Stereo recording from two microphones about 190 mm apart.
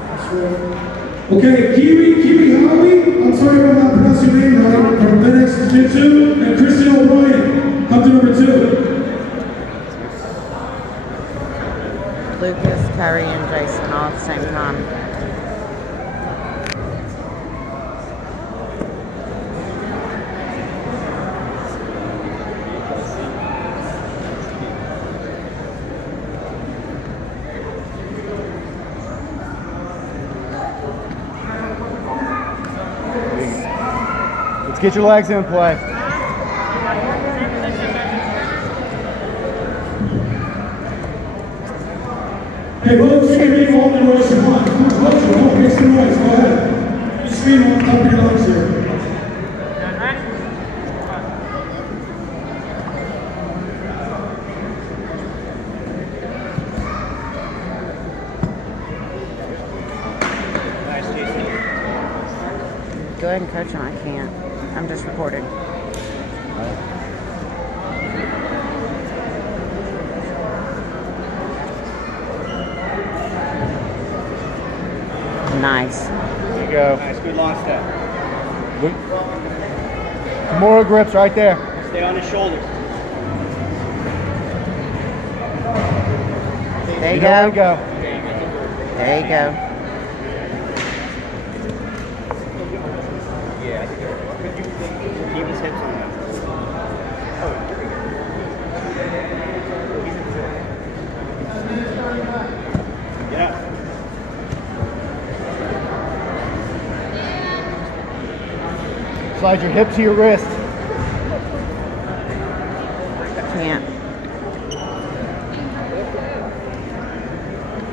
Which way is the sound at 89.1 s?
15° right (ahead or behind).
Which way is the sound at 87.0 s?
20° right (ahead or behind).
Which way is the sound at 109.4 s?
40° right (ahead or behind).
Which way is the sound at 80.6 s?
30° right (ahead or behind).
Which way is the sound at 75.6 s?
20° right (ahead or behind).